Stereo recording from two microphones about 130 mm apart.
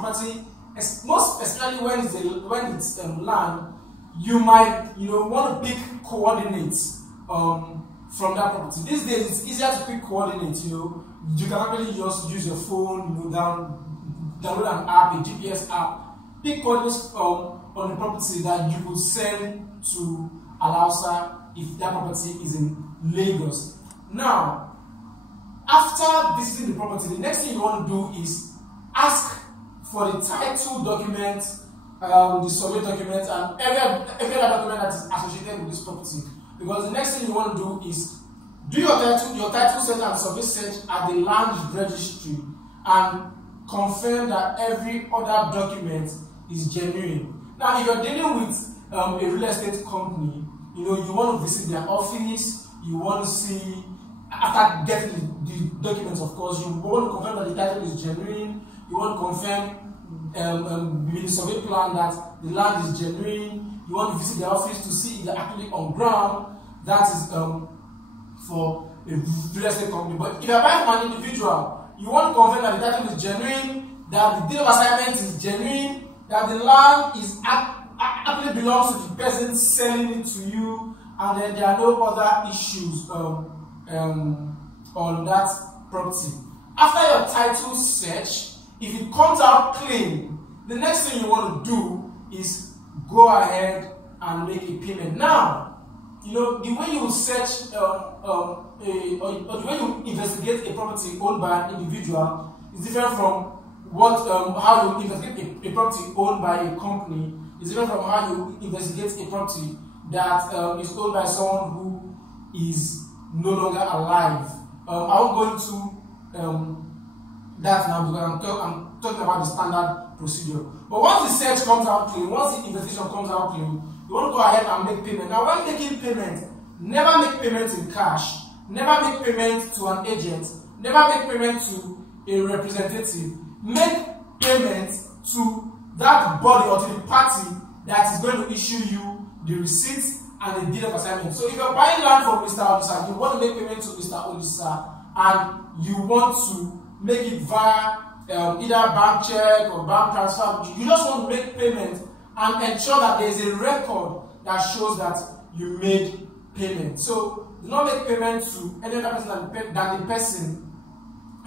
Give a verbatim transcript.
most especially when it's, a, when it's um, land, you might you know want to pick coordinates um, from that property. These days it's easier to pick coordinates. You know, you can actually just use your phone, you know, down, download an app, a G P S app, pick coordinates um, on the property that you could send to Alausa if that property is in Lagos. Now, after visiting the property, the next thing you want to do is ask for the title document, um, the survey document, and every, every other document that is associated with this property. Because the next thing you want to do is do your title, your title search and survey search at the land registry and confirm that every other document is genuine. Now, if you're dealing with um, a real estate company, you know you want to visit their office, you want to see, after getting the, the documents, of course, you want to confirm that the title is genuine. You want to confirm um, um, with the survey plan that the land is genuine. You want to visit the office to see if they're actually on ground. That is um, for a real estate company. But if you're buying from an individual, you want to confirm that the title is genuine, that the deed of assignment is genuine, that the land is actually belongs to the person selling it to you, and then there are no other issues um, um, on that property. After your title search, if it comes out clean, the next thing you want to do is go ahead and make a payment. Now, you know, the way you search um, um, a, or, or the way you investigate a property owned by an individual is different from what um, how you investigate a, a property owned by a company. It's different from how you investigate a property that um, is owned by someone who is no longer alive. Um, I won't go into um, that now because I'm, talk, I'm talking about the standard procedure. But once the search comes out clean, once the investigation comes out clean, you want to go ahead and make payment. Now, when making payment, never make payments in cash, never make payment to an agent, never make payment to a representative. Make payment to that body or to the party that is going to issue you the receipt and the deed of assignment. So if you're buying land from Mister Olisa, you want to make payment to Mister Olisa and you want to make it via um, either bank check or bank transfer. You just want to make payment and ensure that there is a record that shows that you made payment. So do not make payment to any other person than the person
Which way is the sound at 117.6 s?
10° left (ahead or behind).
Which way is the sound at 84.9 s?
10° left (ahead or behind).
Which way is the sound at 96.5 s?
10° left (ahead or behind).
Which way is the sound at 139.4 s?
15° left (ahead or behind).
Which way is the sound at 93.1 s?
10° left (ahead or behind).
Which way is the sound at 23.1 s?
10° left (ahead or behind).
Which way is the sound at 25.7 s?
10° left (ahead or behind).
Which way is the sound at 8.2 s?
10° left (ahead or behind).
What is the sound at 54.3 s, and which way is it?
A man's voice, 10° left (ahead or behind).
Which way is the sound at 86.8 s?
10° left (ahead or behind).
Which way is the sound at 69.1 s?
10° left (ahead or behind).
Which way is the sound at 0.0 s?
5° left (ahead or behind).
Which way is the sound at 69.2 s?
10° left (ahead or behind).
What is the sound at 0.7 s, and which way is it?
Speech, 10° left (ahead or behind).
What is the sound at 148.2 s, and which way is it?
Speech, 10° left (ahead or behind).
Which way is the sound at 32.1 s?
Centre (ahead or behind).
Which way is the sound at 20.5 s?
10° left (ahead or behind).